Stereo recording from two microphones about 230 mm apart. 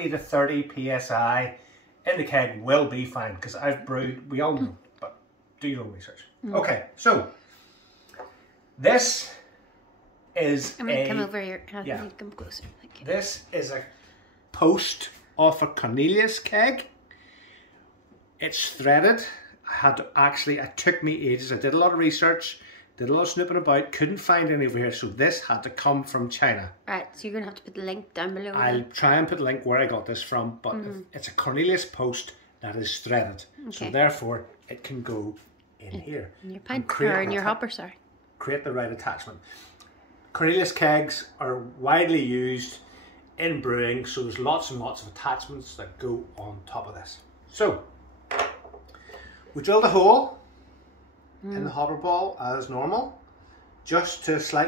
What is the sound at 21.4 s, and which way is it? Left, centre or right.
Speech, left.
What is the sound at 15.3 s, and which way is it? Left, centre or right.
Speech, left.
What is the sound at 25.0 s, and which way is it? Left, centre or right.
Speech, left.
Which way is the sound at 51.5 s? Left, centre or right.
Centre.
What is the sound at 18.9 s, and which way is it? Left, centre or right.
Speech, left.